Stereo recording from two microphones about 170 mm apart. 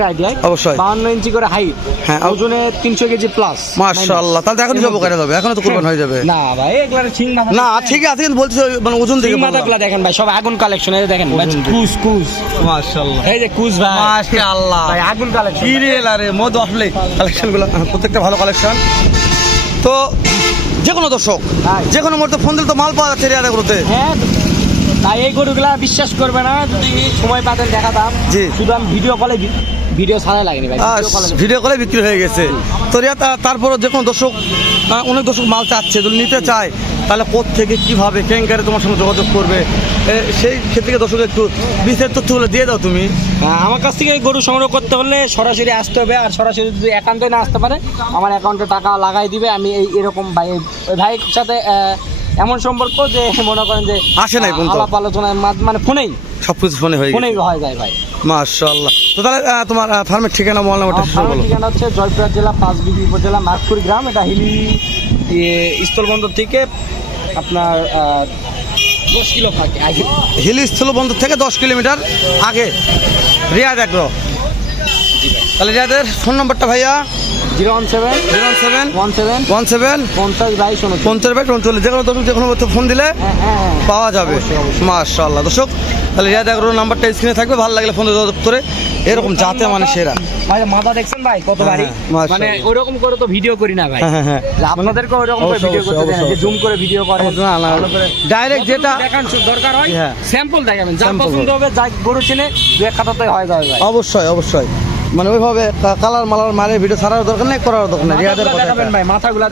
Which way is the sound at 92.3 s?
80° right.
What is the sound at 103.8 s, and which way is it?
Speech, 25° left (ahead or behind).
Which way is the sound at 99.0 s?
85° right.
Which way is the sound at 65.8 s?
55° right (ahead or behind).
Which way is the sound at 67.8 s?
35° right (ahead or behind).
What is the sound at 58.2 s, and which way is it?
A man's voice, 15° right (ahead or behind).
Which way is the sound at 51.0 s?
30° right (ahead or behind).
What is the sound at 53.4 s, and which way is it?
A man's voice, 10° right (ahead or behind).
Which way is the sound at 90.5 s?
55° right (ahead or behind).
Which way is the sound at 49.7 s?
10° right (ahead or behind).